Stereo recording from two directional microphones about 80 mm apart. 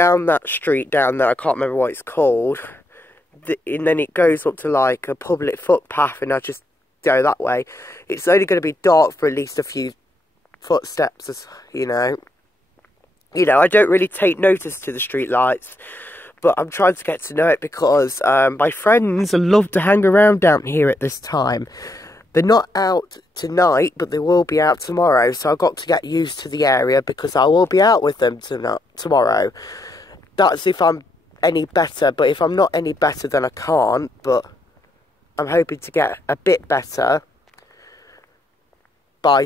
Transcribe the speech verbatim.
down that street down there, I can't remember what it's called, the, and then it goes up to like a public footpath, and I just go that way. It's only going to be dark for at least a few footsteps, as you know. You know, I don't really take notice to the street lights, but I'm trying to get to know it because um, my friends love to hang around down here at this time. They're not out tonight, but they will be out tomorrow, so I've got to get used to the area because I will be out with them tonight, tomorrow. That's if I'm any better, but if I'm not any better, then I can't, but I'm hoping to get a bit better by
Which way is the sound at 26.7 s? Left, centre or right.
Left.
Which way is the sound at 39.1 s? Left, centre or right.
Left.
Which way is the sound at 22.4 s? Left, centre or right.
Left.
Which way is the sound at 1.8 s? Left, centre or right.
Left.